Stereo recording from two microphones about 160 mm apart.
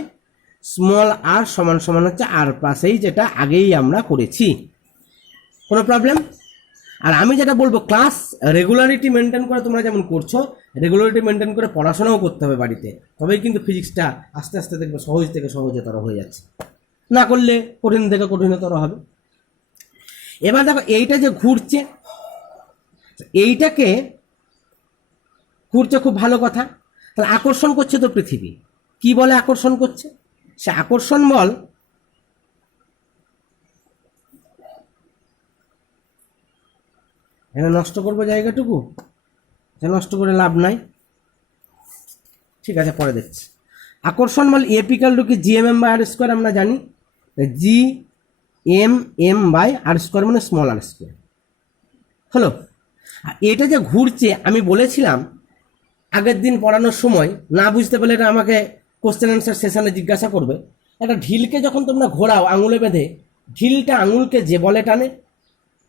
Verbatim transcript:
Small আর সমান সমান হচ্ছে আর প্লাস এইচ, যেটা আগেই আমরা করেছি, কোনো প্রবলেম। আর আমি যেটা বলবো, ক্লাস রেগুলারিটি মেনটেন করে তোমরা যেমন করছো, রেগুলারিটি মেনটেন করে পড়াশোনাও করতে হবে বাড়িতে, তবেই কিন্তু ফিজিক্সটা আস্তে আস্তে দেখবে সহজ থেকে সহজতর হয়ে যাচ্ছে, না করলে কঠিন থেকে কঠিনতর হবে। এবার দেখো এইটা যে ঘুরছে, এইটাকে ঘুরছে খুব ভালো কথা, তাহলে আকর্ষণ করছে তো পৃথিবী, কি বলে আকর্ষণ করছে, সে আকর্ষণ বল এখানে নষ্ট করবো জায়গাটুকু, নষ্ট করে লাভ নাই, ঠিক আছে পরে দেখছি। আকর্ষণ বল এপিক্যাল টু কি G M M by R square, আমরা জানি G M M by R square মানে স্মল আর স্কোয়ার হলো। আর এটা যে ঘুরছে, আমি বলেছিলাম আগের দিন পড়ানোর সময়, না বুঝতে পারলে এটা আমাকে কোশ্চেন অ্যান্সার সেশনে জিজ্ঞাসা করবে। একটা ঢিলকে যখন তোমরা ঘোরাও আঙুলে বেঁধে, ঢিলটা আঙুলকে যে বলে টানে,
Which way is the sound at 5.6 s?
50° left (ahead or behind).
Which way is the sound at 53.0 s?
30° left (ahead or behind).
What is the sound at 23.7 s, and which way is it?
Speech, 25° left (ahead or behind).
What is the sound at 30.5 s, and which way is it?
Speech, 45° left (ahead or behind).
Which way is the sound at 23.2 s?
40° left (ahead or behind).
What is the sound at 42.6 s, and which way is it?
Speech, 50° left (ahead or behind).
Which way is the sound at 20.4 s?
45° left (ahead or behind).